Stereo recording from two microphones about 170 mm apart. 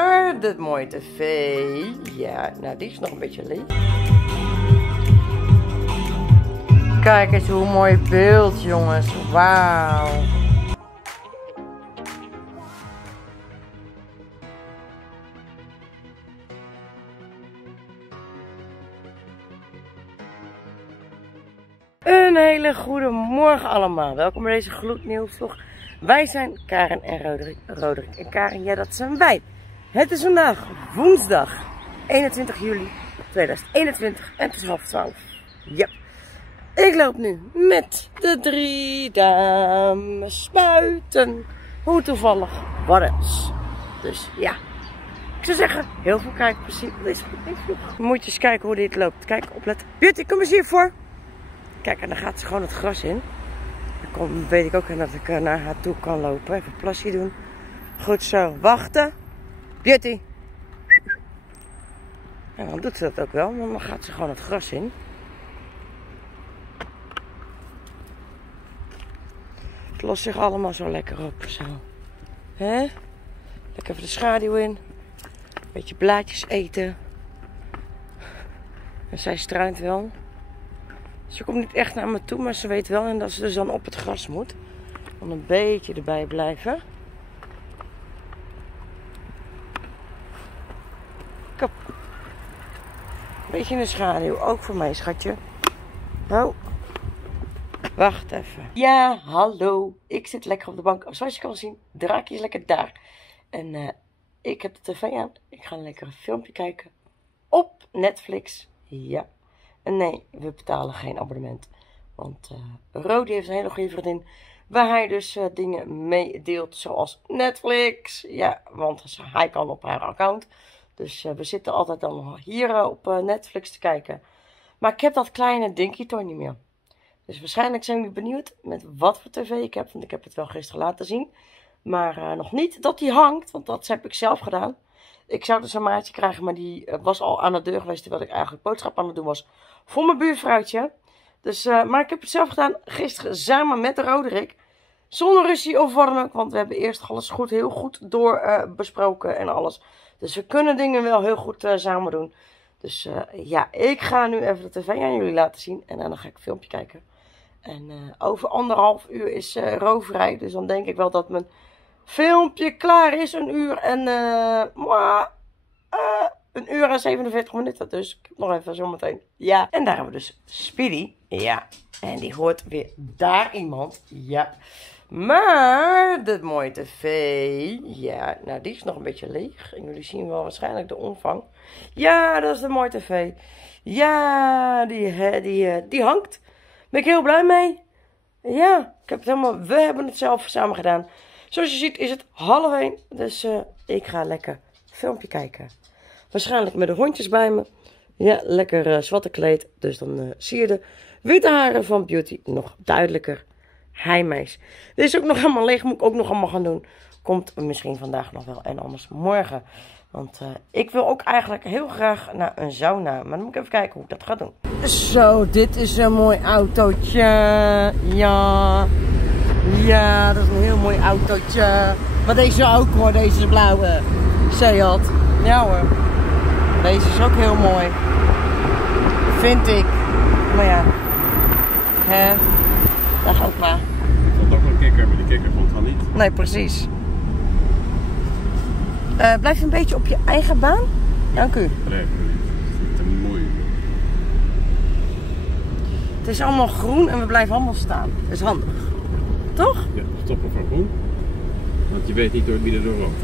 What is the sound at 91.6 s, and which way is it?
Vehicle, 5° left (ahead or behind).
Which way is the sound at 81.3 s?
10° right (ahead or behind).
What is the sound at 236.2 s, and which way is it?
Speech, centre (ahead or behind).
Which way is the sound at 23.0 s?
5° right (ahead or behind).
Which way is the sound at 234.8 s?
65° right (ahead or behind).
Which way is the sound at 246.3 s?
Centre (ahead or behind).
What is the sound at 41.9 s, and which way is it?
Speech, 10° right (ahead or behind).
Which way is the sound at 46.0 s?
5° right (ahead or behind).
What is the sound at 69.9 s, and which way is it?
Speech, 15° right (ahead or behind).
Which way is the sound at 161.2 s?
5° right (ahead or behind).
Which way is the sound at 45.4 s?
10° right (ahead or behind).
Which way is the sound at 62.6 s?
15° right (ahead or behind).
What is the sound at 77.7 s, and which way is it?
Snort, 10° right (ahead or behind).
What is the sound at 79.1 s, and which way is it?
Speech, 10° right (ahead or behind).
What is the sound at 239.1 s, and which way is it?
Speech, centre (ahead or behind).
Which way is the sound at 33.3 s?
15° right (ahead or behind).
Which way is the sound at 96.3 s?
20° right (ahead or behind).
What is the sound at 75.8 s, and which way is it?
Speech, 5° right (ahead or behind).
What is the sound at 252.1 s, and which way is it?
Speech, 55° right (ahead or behind).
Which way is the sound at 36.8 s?
20° right (ahead or behind).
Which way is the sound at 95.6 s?
30° right (ahead or behind).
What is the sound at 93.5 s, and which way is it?
Speech, 5° right (ahead or behind).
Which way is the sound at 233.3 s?
35° left (ahead or behind).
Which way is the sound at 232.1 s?
10° right (ahead or behind).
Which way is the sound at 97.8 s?
Centre (ahead or behind).